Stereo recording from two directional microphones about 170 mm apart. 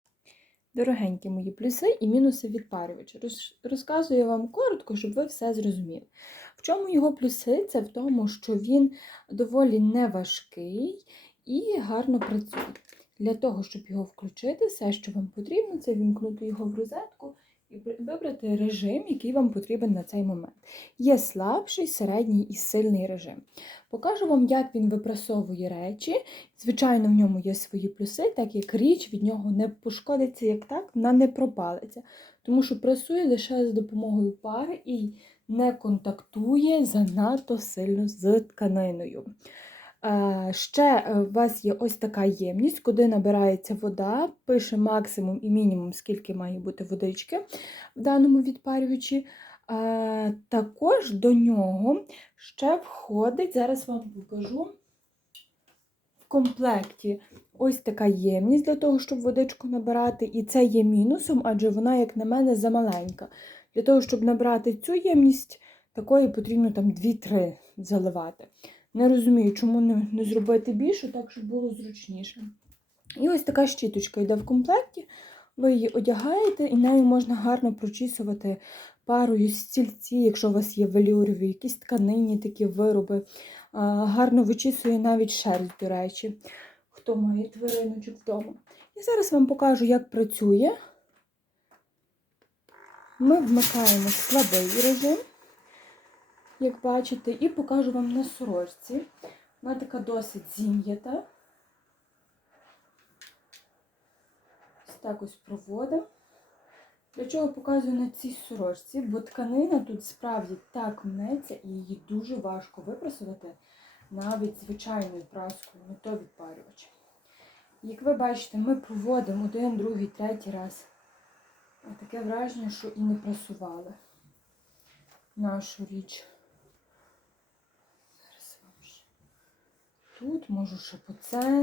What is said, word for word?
Дорогенькі мої, плюси і мінуси відпарювача. Розказую вам коротко, щоб ви все зрозуміли. В чому його плюси? Це в тому, що він доволі неважкий і гарно працює. Для того, щоб його включити, все, що вам потрібно, це вімкнути його в розетку і вибрати режим, який вам потрібен на цей момент. Є слабший, середній і сильний режим. Покажу вам, як він випрасовує речі. Звичайно, в ньому є свої плюси, так як річ від нього не пошкодиться, як так, вона не пропалиться. Тому що прасує лише за допомогою пари і не контактує занадто сильно з тканиною. Ще у вас є ось така ємність, куди набирається вода, пише максимум і мінімум, скільки має бути водички в даному відпарювачі. Також до нього ще входить, зараз вам покажу, в комплекті ось така ємність для того, щоб водичку набирати. І це є мінусом, адже вона, як на мене, замаленька. Для того, щоб набрати цю ємність, такої потрібно там дві-три заливати. Не розумію, чому не, не зробити більше, так, щоб було зручніше. І ось така щіточка йде в комплекті. Ви її одягаєте, і нею можна гарно прочісувати парою стільці, якщо у вас є велюрові, якісь тканинні такі вироби. Гарно вичісує навіть шерсть, до речі, хто має твариночок вдома. І зараз вам покажу, як працює. Ми вмикаємо слабий режим, як бачите, і покажу вам на сорочці. Вона така досить зім'ята. Ось так ось проводимо. Для чого показую на цій сорочці? Бо тканина тут справді так мнеться і її дуже важко випрасувати навіть звичайною праскою, не то відпарювач. Як ви бачите, ми проводимо один, другий, третій раз. А таке враження, що і не прасували нашу річ. Зараз вам ще тут, можу ще по центру.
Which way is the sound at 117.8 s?
25° left (ahead or behind).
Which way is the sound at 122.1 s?
25° left (ahead or behind).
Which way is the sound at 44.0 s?
20° left (ahead or behind).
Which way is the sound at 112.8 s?
45° left (ahead or behind).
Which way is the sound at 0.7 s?
10° left (ahead or behind).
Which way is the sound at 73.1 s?
15° left (ahead or behind).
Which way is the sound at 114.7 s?
30° left (ahead or behind).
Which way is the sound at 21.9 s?
20° left (ahead or behind).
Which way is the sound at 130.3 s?
25° left (ahead or behind).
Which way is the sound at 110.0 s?
30° left (ahead or behind).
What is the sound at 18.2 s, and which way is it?
Speech, 10° left (ahead or behind).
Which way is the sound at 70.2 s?
5° right (ahead or behind).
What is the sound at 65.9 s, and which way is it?
A woman's voice, 20° left (ahead or behind).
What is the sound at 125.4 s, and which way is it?
Speech, 25° left (ahead or behind).